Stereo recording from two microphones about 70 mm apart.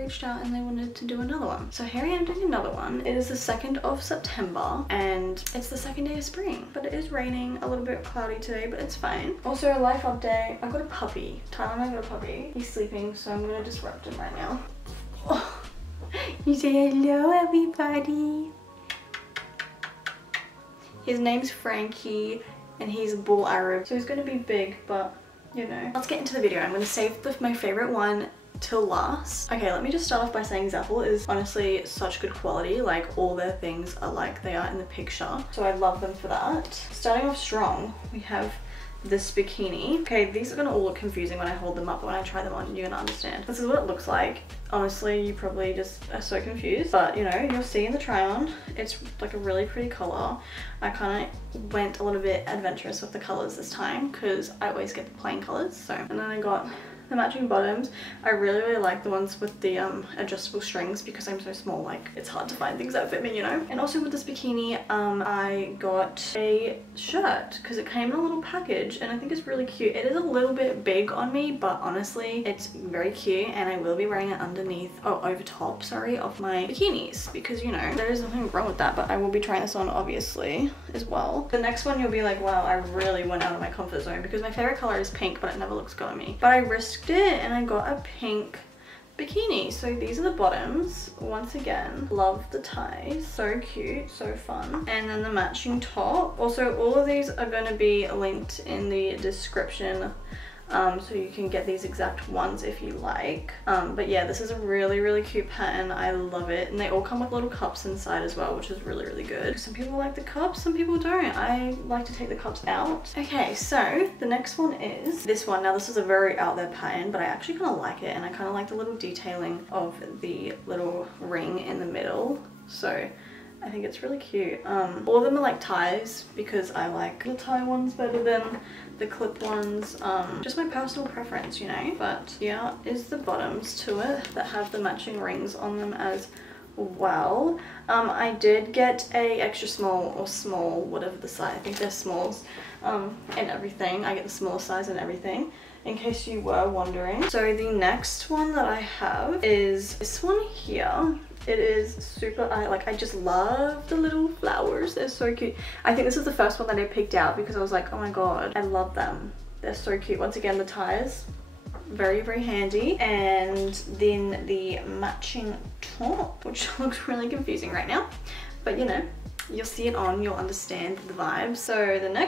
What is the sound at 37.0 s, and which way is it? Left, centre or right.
Speech, centre.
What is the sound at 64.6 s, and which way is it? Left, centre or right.
Speech, centre.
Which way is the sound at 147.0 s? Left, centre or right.
Centre.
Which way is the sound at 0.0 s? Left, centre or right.
Centre.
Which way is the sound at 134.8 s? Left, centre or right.
Centre.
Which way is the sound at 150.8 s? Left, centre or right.
Centre.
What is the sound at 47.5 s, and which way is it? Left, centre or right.
A woman's voice, centre.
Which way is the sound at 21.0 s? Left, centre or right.
Centre.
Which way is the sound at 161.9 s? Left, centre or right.
Centre.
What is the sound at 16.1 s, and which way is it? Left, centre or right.
A woman's voice, centre.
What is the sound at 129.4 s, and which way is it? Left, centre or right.
A woman's voice, centre.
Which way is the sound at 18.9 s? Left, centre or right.
Centre.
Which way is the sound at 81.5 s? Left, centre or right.
Centre.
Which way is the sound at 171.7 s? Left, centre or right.
Centre.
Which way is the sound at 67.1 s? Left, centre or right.
Centre.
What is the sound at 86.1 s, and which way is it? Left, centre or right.
Speech, centre.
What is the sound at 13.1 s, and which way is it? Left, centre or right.
Speech, right.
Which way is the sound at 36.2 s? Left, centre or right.
Centre.